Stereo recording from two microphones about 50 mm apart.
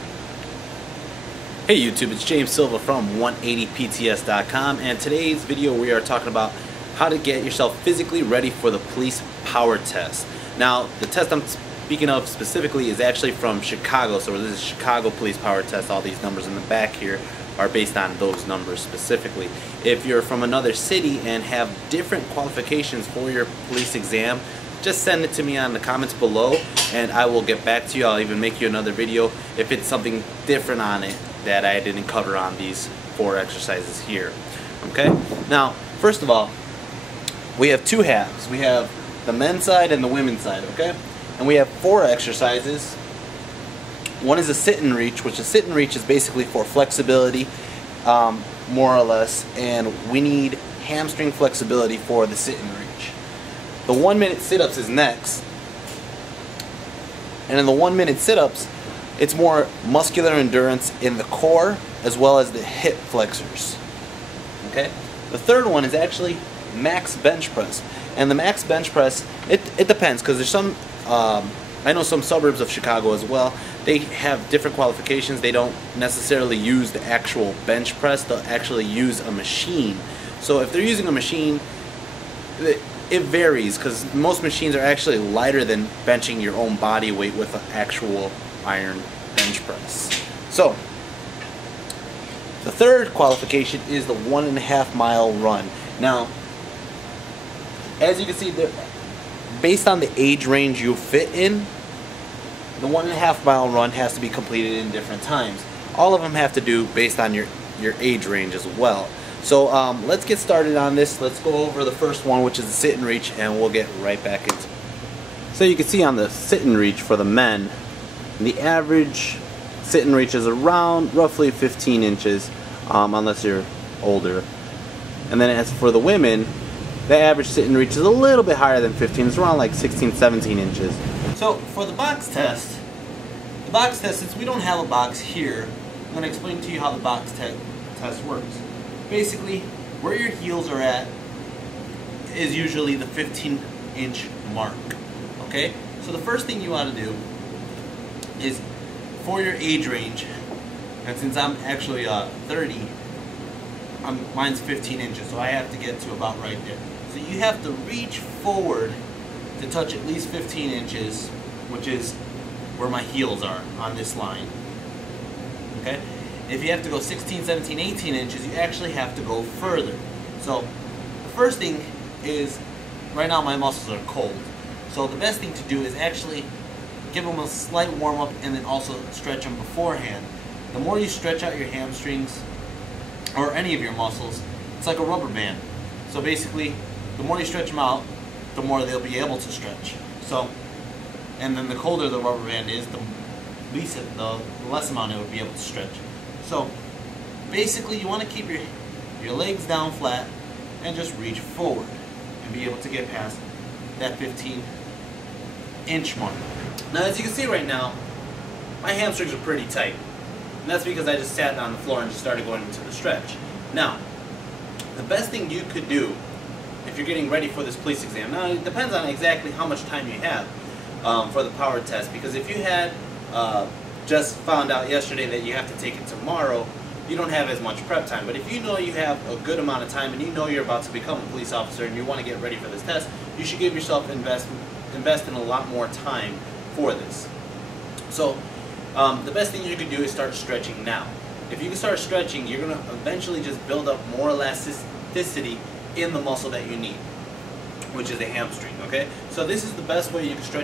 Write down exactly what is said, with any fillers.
Hey YouTube, it's James Silva from one eighty P T S dot com, and today's video we are talking about how to get yourself physically ready for the police power test. Now, the test I'm speaking of specifically is actually from Chicago, so this is Chicago police power test. All these numbers in the back here are based on those numbers specifically. If you're from another city and have different qualifications for your police exam, just send it to me on the comments below and I will get back to you. I'll even make you another video if it's something different on it that I didn't cover on these four exercises here. Okay? Now, first of all, we have two halves. We have the men's side and the women's side, okay? And we have four exercises. One is a sit and reach, which a sit and reach is basically for flexibility, um, more or less, and we need hamstring flexibility for the sit and reach. The one minute sit-ups is next, and in the one minute sit-ups, it's more muscular endurance in the core as well as the hip flexors. Okay? The third one is actually max bench press. And the max bench press, it, it depends, because there's some, um, I know some suburbs of Chicago as well, they have different qualifications. They don't necessarily use the actual bench press, they'll actually use a machine. So if they're using a machine, it, it varies, because most machines are actually lighter than benching your own body weight with an actual iron bench press. So the third qualification is the one and a half mile run. Now, as you can see, there, based on the age range you fit in, the one and a half mile run has to be completed in different times. All of them have to do based on your your age range as well. So um, let's get started on this. Let's go over the first one, which is the sit and reach, and we'll get right back into it. So you can see on the sit and reach for the men, the average sit and reach is around roughly fifteen inches, um, unless you're older. And then as for the women, the average sit and reach is a little bit higher than fifteen. It's around like sixteen, seventeen inches. So for the box test, the box test, since we don't have a box here, I'm going to explain to you how the box te test works. Basically, where your heels are at is usually the fifteen inch mark. Okay? So the first thing you want to do is, for your age range, and since I'm actually uh, thirty, I'm, mine's fifteen inches, so I have to get to about right there. So you have to reach forward to touch at least fifteen inches, which is where my heels are on this line. Okay? If you have to go sixteen, seventeen, eighteen inches, you actually have to go further. So the first thing is, right now my muscles are cold. So the best thing to do is actually give them a slight warm-up and then also stretch them beforehand. The more you stretch out your hamstrings or any of your muscles, it's like a rubber band. So basically, the more you stretch them out, the more they'll be able to stretch. So, and then the colder the rubber band is, the least it, the less amount it would be able to stretch. So basically, you want to keep your your legs down flat and just reach forward and be able to get past that fifteen inch mark. Now, as you can see right now, my hamstrings are pretty tight. And that's because I just sat on the floor and just started going into the stretch. Now, the best thing you could do if you're getting ready for this police exam, now it depends on exactly how much time you have um, for the power test, because if you had uh, just found out yesterday that you have to take it tomorrow, you don't have as much prep time. But if you know you have a good amount of time and you know you're about to become a police officer and you want to get ready for this test, you should give yourself invest, invest in a lot more time for this. So um, the best thing you can do is start stretching now. If you can start stretching, you're going to eventually just build up more elasticity in the muscle that you need, which is the hamstring. Okay, so this is the best way you can stretch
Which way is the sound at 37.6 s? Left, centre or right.
Centre.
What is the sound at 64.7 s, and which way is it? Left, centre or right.
Speech, centre.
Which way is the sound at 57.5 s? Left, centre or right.
Centre.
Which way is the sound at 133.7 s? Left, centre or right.
Centre.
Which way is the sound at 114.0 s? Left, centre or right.
Centre.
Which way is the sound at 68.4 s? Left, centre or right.
Centre.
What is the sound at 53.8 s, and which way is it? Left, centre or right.
Speech, centre.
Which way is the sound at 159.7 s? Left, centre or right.
Centre.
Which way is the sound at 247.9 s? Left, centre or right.
Centre.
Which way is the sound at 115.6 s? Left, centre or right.
Centre.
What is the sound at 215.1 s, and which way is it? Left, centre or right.
Speech, centre.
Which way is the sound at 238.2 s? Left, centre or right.
Centre.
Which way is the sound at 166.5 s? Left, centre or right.
Centre.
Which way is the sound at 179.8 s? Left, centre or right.
Centre.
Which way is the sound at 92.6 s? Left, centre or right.
Centre.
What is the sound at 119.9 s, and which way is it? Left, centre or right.
Speech, centre.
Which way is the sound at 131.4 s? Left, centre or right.
Centre.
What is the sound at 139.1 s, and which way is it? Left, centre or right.
Speech, centre.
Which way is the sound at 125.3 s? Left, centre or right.
Centre.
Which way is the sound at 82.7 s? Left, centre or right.
Centre.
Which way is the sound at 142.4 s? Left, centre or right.
Centre.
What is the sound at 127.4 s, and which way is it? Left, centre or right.
Speech, centre.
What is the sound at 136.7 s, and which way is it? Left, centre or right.
Speech, centre.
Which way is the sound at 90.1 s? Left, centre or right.
Centre.